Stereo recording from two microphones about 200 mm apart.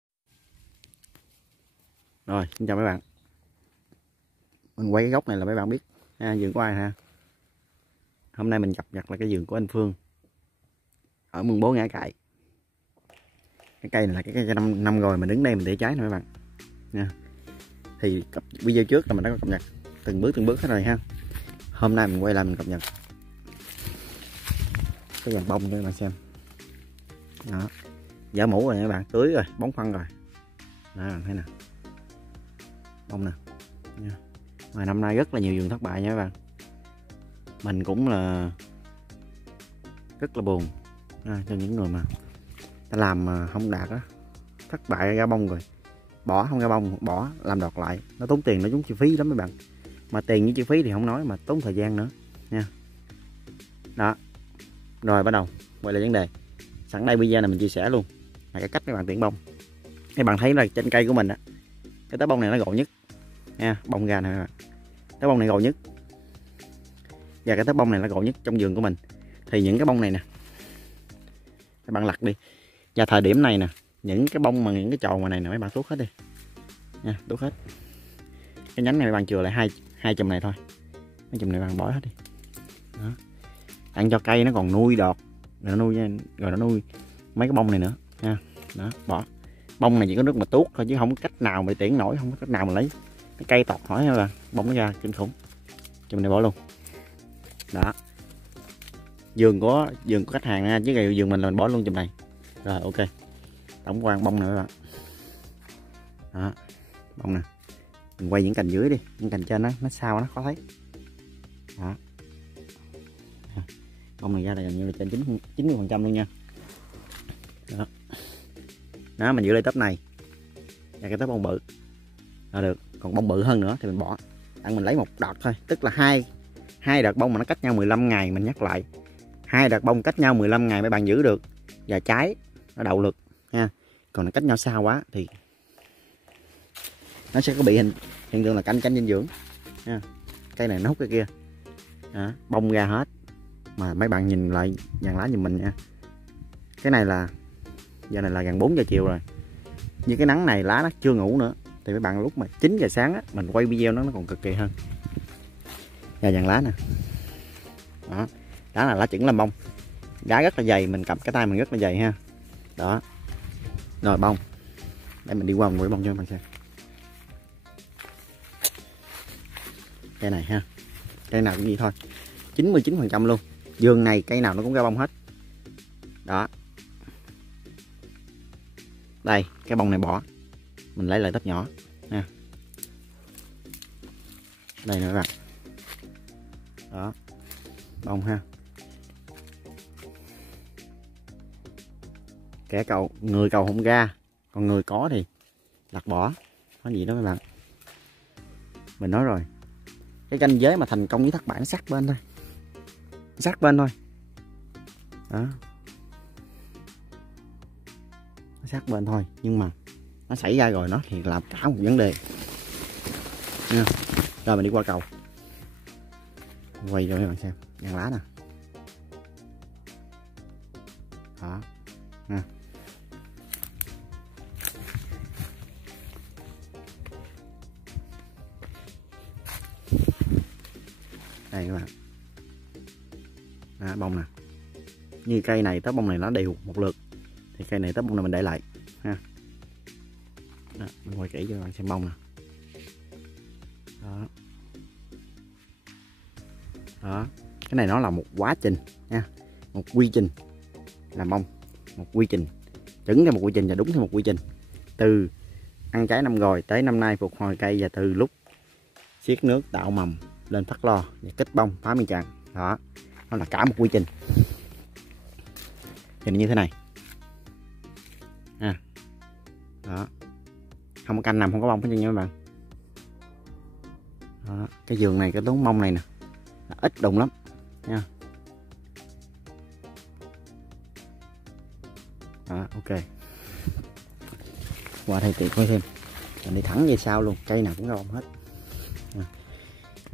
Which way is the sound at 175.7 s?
Centre (ahead or behind).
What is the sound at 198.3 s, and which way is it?
Music, centre (ahead or behind).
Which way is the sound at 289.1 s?
25° right (ahead or behind).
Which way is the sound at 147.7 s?
Centre (ahead or behind).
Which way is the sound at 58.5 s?
15° right (ahead or behind).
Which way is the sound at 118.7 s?
5° right (ahead or behind).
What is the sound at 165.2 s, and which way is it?
Speech, 20° right (ahead or behind).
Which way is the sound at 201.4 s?
15° right (ahead or behind).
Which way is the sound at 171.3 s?
35° right (ahead or behind).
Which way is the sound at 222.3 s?
15° right (ahead or behind).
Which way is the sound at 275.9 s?
Centre (ahead or behind).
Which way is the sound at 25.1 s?
20° right (ahead or behind).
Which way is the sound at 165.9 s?
30° right (ahead or behind).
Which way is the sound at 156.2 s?
15° left (ahead or behind).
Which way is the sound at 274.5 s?
15° right (ahead or behind).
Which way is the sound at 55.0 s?
20° right (ahead or behind).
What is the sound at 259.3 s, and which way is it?
Speech, 35° right (ahead or behind).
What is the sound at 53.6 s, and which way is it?
Music, 5° right (ahead or behind).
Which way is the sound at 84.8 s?
15° right (ahead or behind).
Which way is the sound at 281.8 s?
Centre (ahead or behind).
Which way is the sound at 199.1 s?
15° right (ahead or behind).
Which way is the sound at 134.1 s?
35° right (ahead or behind).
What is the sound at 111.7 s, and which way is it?
Music, 5° right (ahead or behind).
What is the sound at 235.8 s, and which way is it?
Speech, 5° right (ahead or behind).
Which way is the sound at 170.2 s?
20° right (ahead or behind).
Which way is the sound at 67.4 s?
10° right (ahead or behind).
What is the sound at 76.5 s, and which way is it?
Music, centre (ahead or behind).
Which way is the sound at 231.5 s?
15° right (ahead or behind).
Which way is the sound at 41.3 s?
Centre (ahead or behind).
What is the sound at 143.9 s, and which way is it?
Speech, 20° right (ahead or behind).